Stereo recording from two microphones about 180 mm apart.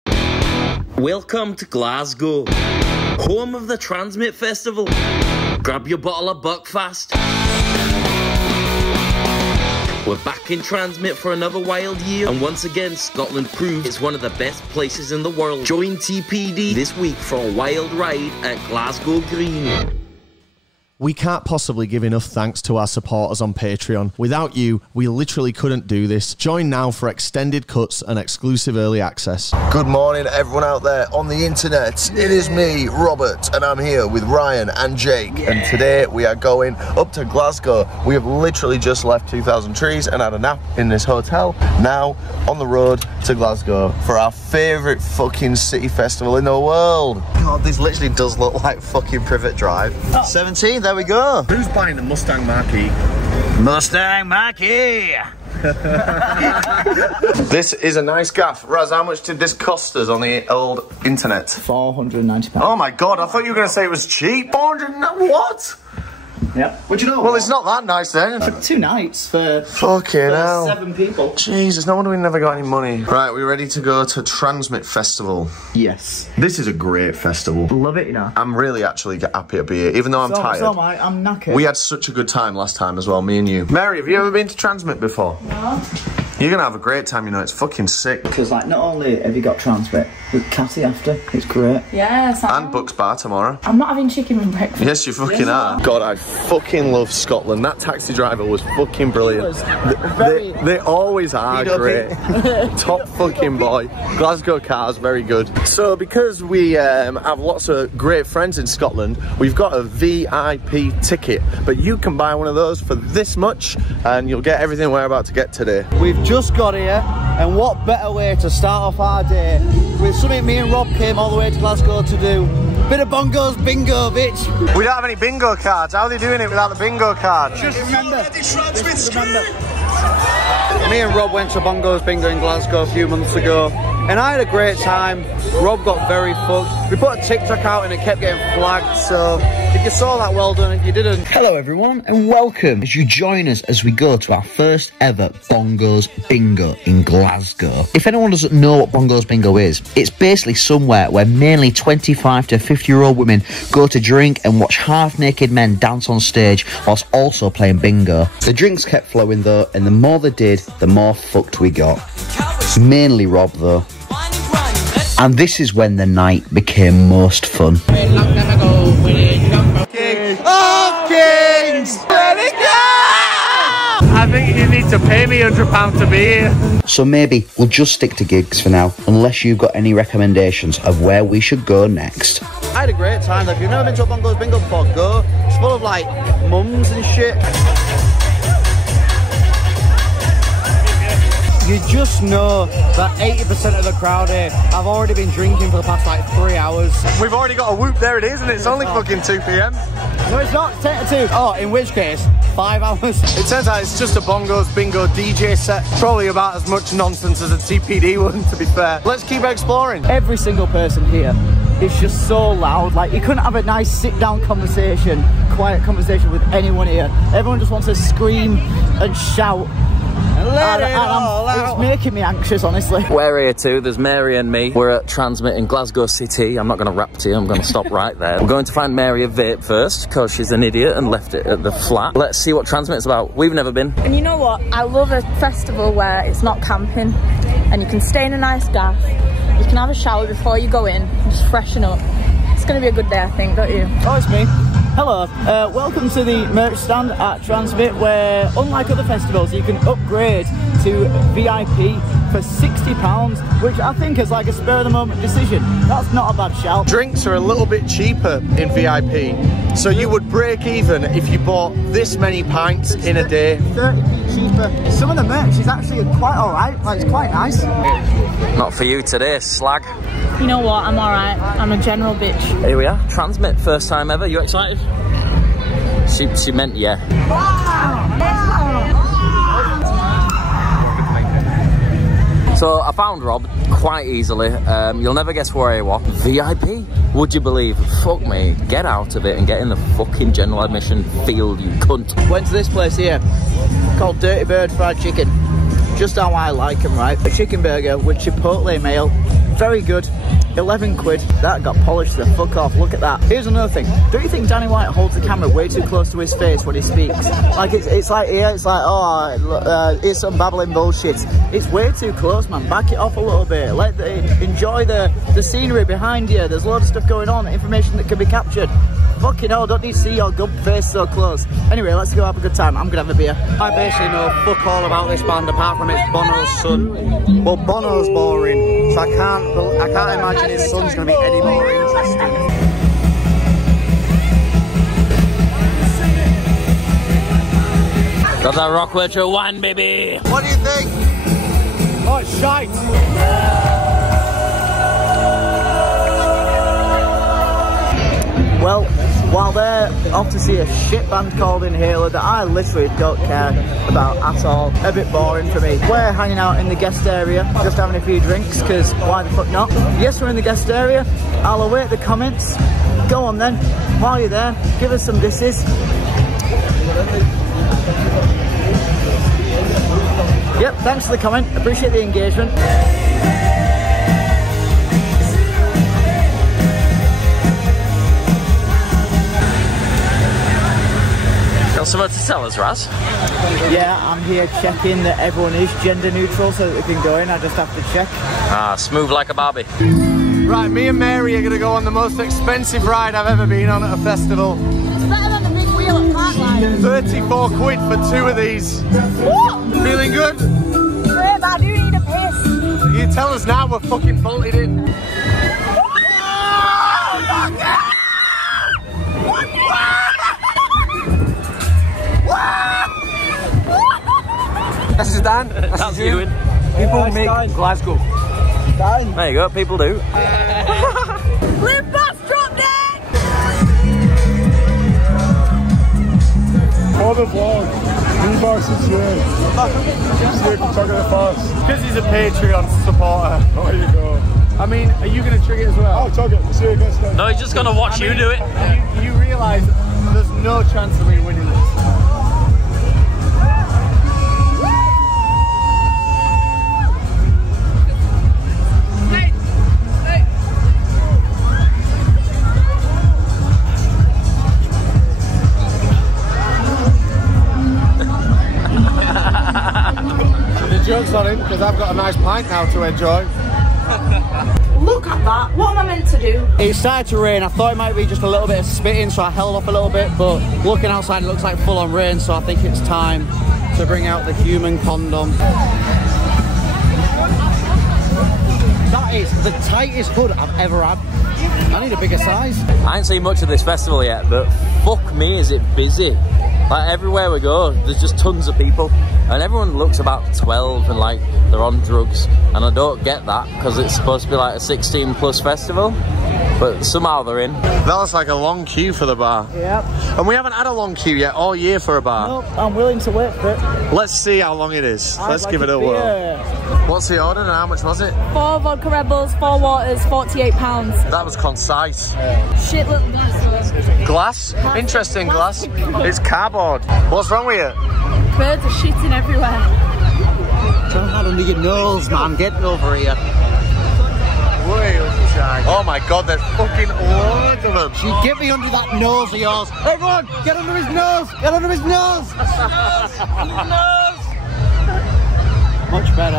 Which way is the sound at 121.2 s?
25° right (ahead or behind).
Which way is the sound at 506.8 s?
20° left (ahead or behind).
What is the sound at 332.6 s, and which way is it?
Music, centre (ahead or behind).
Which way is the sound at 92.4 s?
5° right (ahead or behind).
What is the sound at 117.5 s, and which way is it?
A man's voice, 20° right (ahead or behind).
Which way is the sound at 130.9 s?
5° left (ahead or behind).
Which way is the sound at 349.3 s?
15° left (ahead or behind).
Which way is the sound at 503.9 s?
35° right (ahead or behind).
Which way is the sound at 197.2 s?
30° right (ahead or behind).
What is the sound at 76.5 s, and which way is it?
Speech, centre (ahead or behind).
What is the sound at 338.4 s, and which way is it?
Speech, 25° left (ahead or behind).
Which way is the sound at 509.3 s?
5° right (ahead or behind).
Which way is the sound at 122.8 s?
20° right (ahead or behind).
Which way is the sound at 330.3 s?
60° left (ahead or behind).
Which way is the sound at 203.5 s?
Centre (ahead or behind).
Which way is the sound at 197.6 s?
10° right (ahead or behind).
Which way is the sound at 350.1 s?
10° left (ahead or behind).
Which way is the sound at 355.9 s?
20° left (ahead or behind).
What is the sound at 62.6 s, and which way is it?
Speech, 10° right (ahead or behind).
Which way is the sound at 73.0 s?
25° right (ahead or behind).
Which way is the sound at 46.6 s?
5° left (ahead or behind).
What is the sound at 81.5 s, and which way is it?
Speech, 20° right (ahead or behind).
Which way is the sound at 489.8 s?
20° left (ahead or behind).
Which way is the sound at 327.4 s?
15° left (ahead or behind).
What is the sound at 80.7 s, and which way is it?
A man's voice, 50° left (ahead or behind).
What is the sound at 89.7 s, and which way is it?
Speech, 35° right (ahead or behind).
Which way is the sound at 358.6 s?
10° left (ahead or behind).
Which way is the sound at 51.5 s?
Centre (ahead or behind).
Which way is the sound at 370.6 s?
10° left (ahead or behind).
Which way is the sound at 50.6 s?
25° right (ahead or behind).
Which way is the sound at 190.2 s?
Centre (ahead or behind).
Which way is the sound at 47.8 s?
20° right (ahead or behind).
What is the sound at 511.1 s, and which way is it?
Speech, 15° left (ahead or behind).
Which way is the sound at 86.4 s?
10° right (ahead or behind).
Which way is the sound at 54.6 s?
Centre (ahead or behind).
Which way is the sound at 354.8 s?
5° left (ahead or behind).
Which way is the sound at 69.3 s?
25° right (ahead or behind).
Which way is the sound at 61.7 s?
65° right (ahead or behind).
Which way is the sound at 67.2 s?
20° right (ahead or behind).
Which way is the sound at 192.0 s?
40° right (ahead or behind).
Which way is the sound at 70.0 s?
25° right (ahead or behind).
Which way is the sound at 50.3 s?
40° right (ahead or behind).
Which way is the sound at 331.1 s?
15° left (ahead or behind).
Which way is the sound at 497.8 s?
25° right (ahead or behind).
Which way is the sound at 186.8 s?
10° left (ahead or behind).